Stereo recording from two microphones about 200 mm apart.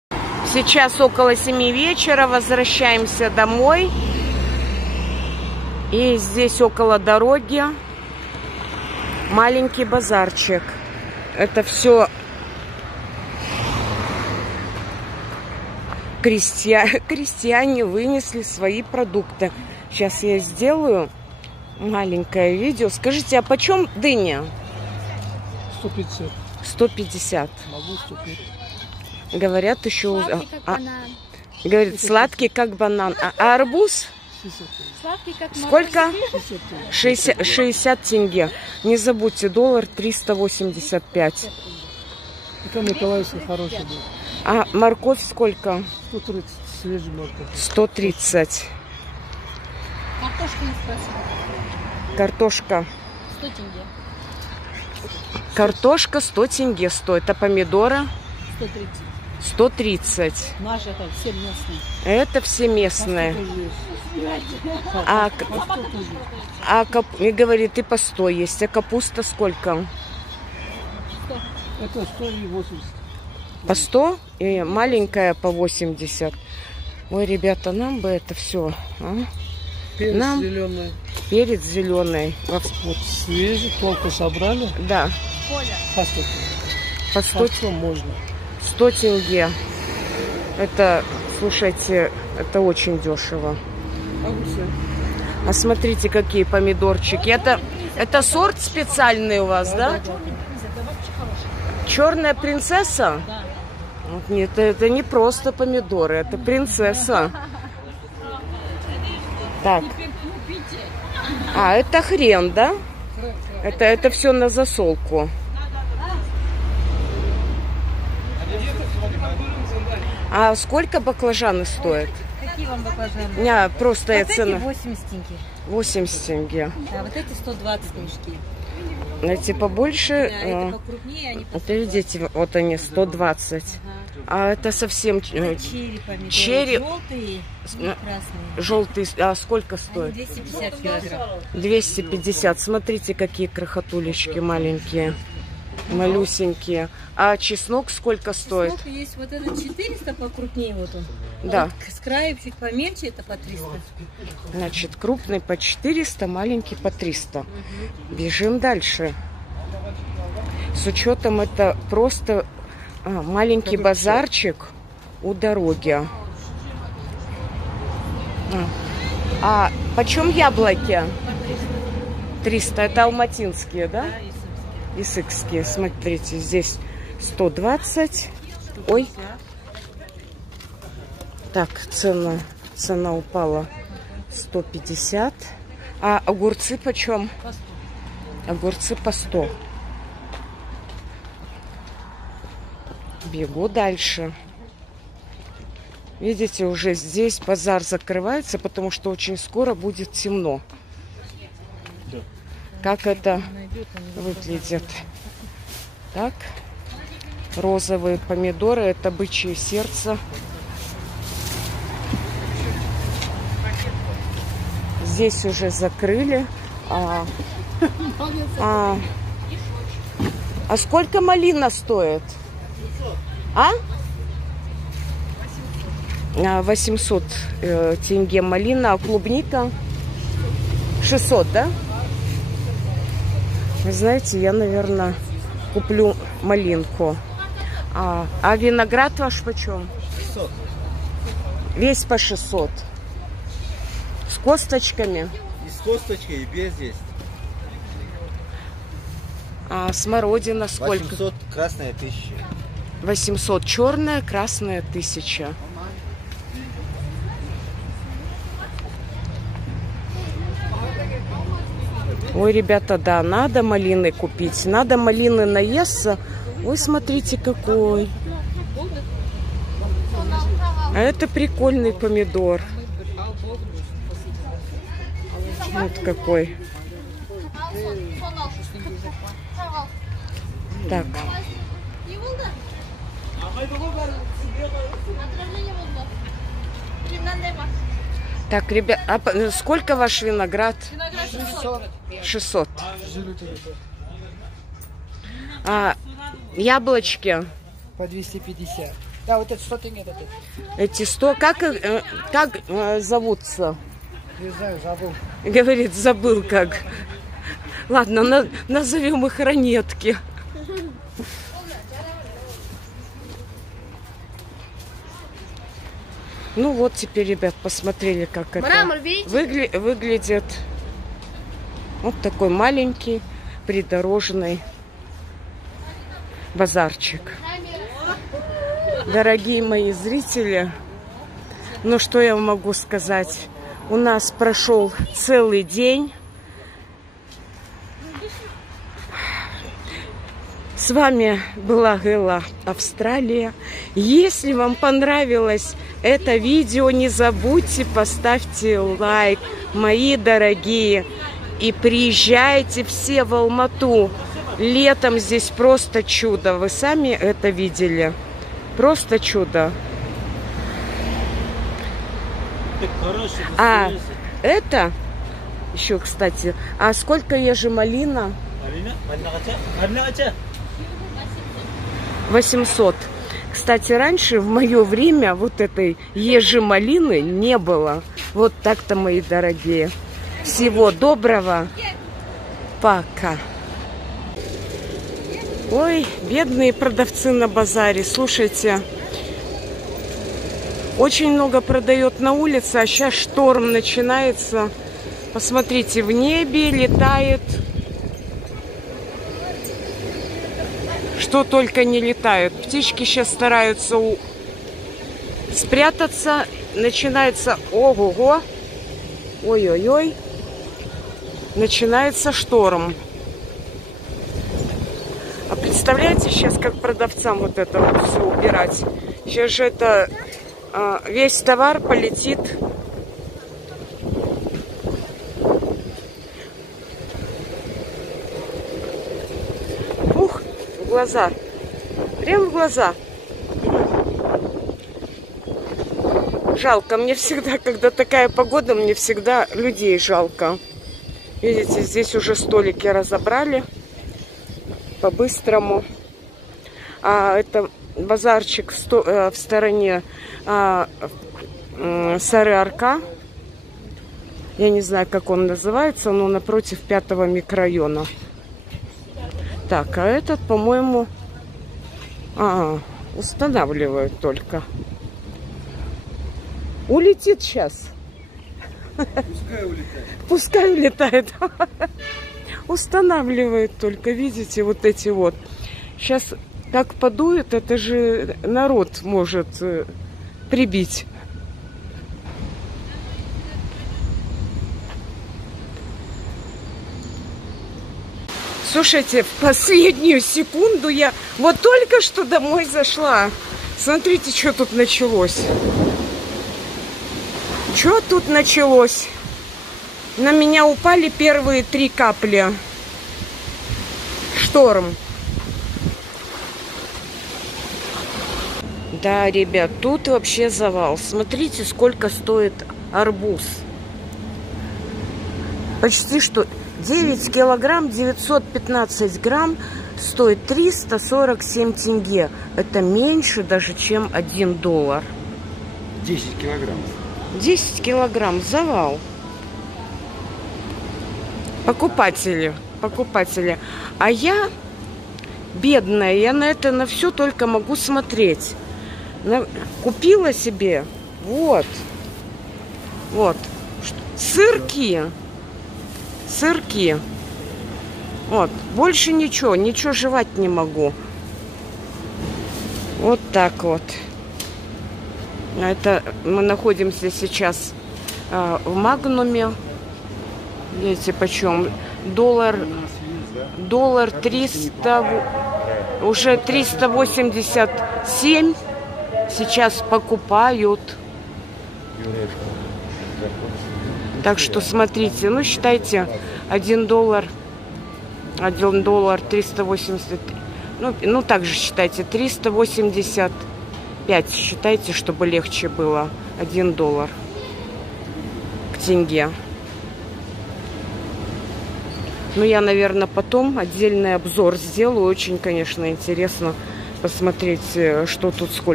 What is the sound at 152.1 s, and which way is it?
Speech, 50° right (ahead or behind).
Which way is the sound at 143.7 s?
5° right (ahead or behind).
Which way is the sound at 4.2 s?
60° left (ahead or behind).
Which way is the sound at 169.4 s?
Centre (ahead or behind).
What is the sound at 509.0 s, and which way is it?
Speech, centre (ahead or behind).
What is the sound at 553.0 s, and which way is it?
Speech, 5° left (ahead or behind).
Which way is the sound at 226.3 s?
Centre (ahead or behind).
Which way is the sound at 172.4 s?
Centre (ahead or behind).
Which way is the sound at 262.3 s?
10° right (ahead or behind).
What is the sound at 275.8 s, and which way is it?
Speech, 5° right (ahead or behind).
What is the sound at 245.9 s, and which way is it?
Speech, 60° right (ahead or behind).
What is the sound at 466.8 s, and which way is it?
Speech, 15° left (ahead or behind).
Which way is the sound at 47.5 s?
Centre (ahead or behind).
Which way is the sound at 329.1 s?
15° right (ahead or behind).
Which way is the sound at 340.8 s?
10° right (ahead or behind).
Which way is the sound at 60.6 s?
25° left (ahead or behind).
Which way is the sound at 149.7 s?
50° right (ahead or behind).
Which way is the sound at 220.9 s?
15° right (ahead or behind).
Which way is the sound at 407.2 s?
Centre (ahead or behind).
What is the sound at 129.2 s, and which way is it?
Speech, 5° right (ahead or behind).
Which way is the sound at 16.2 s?
5° right (ahead or behind).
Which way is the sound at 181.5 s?
20° right (ahead or behind).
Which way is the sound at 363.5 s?
5° right (ahead or behind).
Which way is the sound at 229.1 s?
10° right (ahead or behind).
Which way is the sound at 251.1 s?
25° right (ahead or behind).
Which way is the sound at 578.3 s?
5° right (ahead or behind).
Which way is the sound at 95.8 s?
10° right (ahead or behind).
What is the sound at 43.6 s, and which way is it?
Speech, centre (ahead or behind).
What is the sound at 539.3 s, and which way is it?
Speech, 5° left (ahead or behind).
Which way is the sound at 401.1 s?
Centre (ahead or behind).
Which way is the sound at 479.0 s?
5° right (ahead or behind).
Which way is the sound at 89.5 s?
50° right (ahead or behind).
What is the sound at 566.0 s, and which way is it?
Speech, centre (ahead or behind).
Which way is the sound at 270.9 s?
Centre (ahead or behind).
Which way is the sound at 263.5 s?
5° right (ahead or behind).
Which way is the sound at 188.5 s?
5° right (ahead or behind).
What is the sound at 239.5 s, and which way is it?
Speech, 15° right (ahead or behind).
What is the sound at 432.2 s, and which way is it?
Speech, 5° right (ahead or behind).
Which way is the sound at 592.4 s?
Centre (ahead or behind).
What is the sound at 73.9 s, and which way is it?
Speech, 5° right (ahead or behind).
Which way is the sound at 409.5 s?
15° left (ahead or behind).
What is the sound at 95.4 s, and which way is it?
Speech, 15° right (ahead or behind).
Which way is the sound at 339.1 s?
10° right (ahead or behind).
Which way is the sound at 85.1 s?
40° right (ahead or behind).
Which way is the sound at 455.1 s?
10° right (ahead or behind).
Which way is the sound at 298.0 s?
35° right (ahead or behind).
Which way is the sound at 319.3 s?
Centre (ahead or behind).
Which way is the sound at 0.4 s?
5° right (ahead or behind).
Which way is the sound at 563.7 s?
Centre (ahead or behind).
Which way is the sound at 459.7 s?
Centre (ahead or behind).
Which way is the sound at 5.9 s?
10° right (ahead or behind).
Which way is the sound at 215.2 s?
15° right (ahead or behind).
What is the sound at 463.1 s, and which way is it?
Speech, 15° right (ahead or behind).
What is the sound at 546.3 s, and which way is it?
Speech, 5° left (ahead or behind).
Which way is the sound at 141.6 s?
5° right (ahead or behind).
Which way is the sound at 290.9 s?
25° right (ahead or behind).